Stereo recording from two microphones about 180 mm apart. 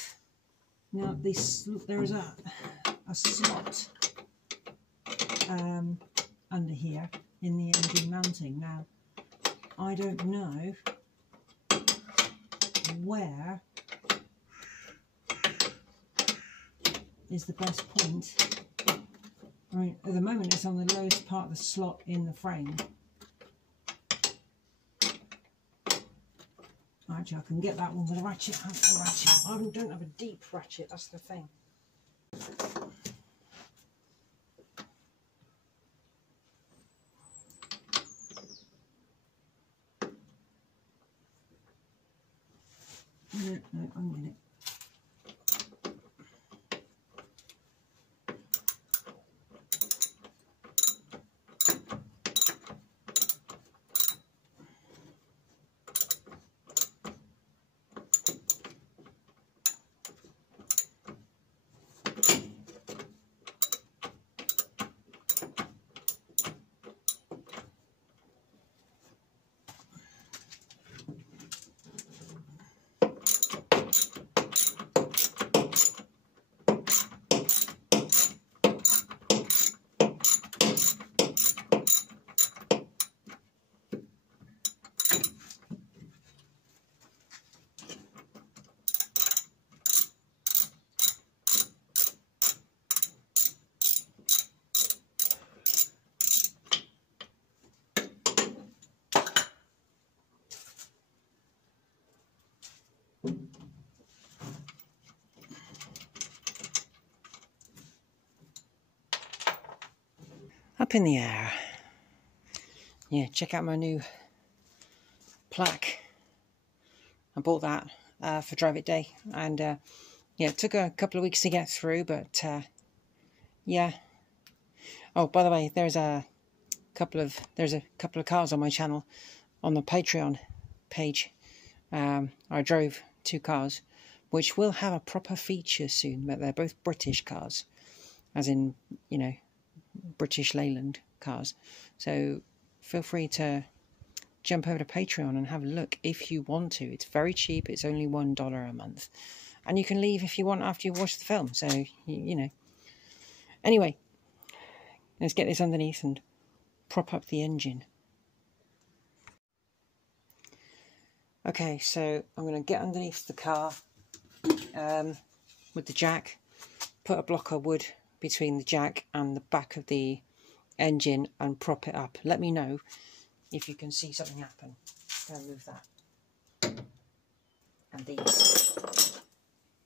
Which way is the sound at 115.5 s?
5° left (ahead or behind).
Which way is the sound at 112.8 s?
Centre (ahead or behind).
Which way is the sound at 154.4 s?
5° left (ahead or behind).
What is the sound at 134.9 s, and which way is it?
Speech, 5° left (ahead or behind).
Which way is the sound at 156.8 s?
5° left (ahead or behind).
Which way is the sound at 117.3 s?
Centre (ahead or behind).